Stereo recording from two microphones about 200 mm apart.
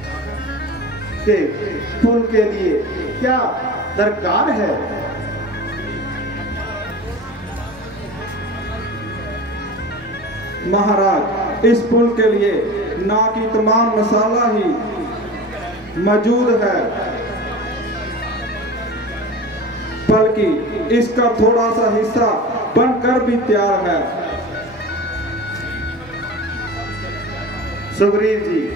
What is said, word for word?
कि तुम के लिए क्या दरकार है। महाराज, इस पुल के लिए ना की तमाम मसाला ही मौजूद है, बल्कि इसका थोड़ा सा हिस्सा बनकर भी तैयार है। सुग्रीव जी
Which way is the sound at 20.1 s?
55° left (ahead or behind).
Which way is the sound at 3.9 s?
55° left (ahead or behind).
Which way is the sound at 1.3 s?
60° left (ahead or behind).